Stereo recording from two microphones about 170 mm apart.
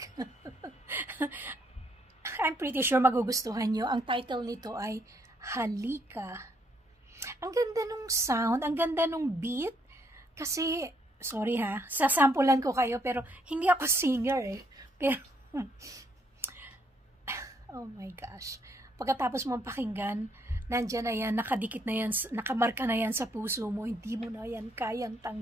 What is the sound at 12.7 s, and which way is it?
A woman's voice, 15° right (ahead or behind).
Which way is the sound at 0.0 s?
20° right (ahead or behind).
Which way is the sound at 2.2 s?
15° right (ahead or behind).